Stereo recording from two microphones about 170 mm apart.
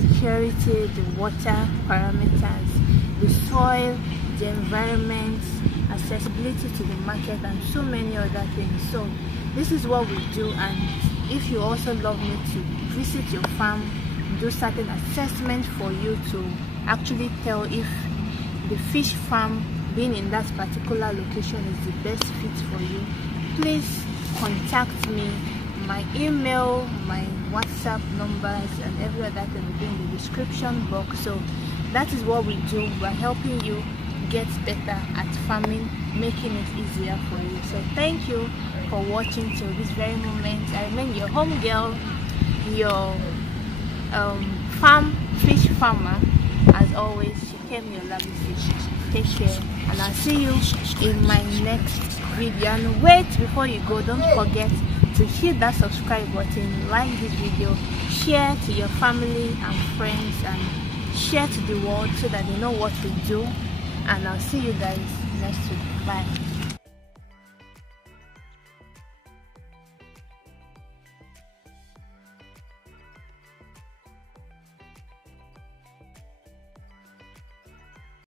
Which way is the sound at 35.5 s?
5° left (ahead or behind).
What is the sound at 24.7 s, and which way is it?
A woman's voice, 10° left (ahead or behind).